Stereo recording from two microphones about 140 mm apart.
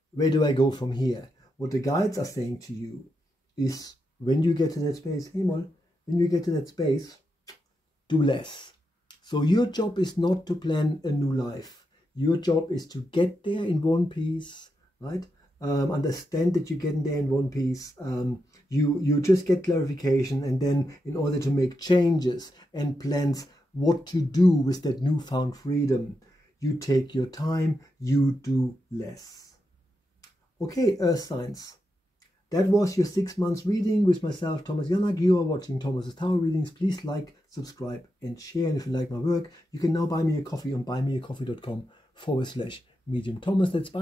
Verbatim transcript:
Where do I go from here? What the guides are saying to you is, when you get to that space, hey Mol, when you get to that space, do less. So your job is not to plan a new life. Your job is to get there in one piece, right? Um, understand that you're getting there in one piece. Um, you, you just get clarification, and then in order to make changes and plans what to do with that newfound freedom, you take your time, you do less. Okay, Earth Signs. That was your six months reading with myself, Thomas Janak. You are watching Thomas's Tarot Readings. Please like, subscribe and share. And if you like my work, you can now buy me a coffee on buymeacoffee dot com forward slash medium Thomas. That's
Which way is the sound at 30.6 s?
25° left (ahead or behind).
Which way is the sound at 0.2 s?
30° left (ahead or behind).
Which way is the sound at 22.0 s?
30° left (ahead or behind).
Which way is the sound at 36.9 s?
30° left (ahead or behind).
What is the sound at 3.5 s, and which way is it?
Speech, 25° left (ahead or behind).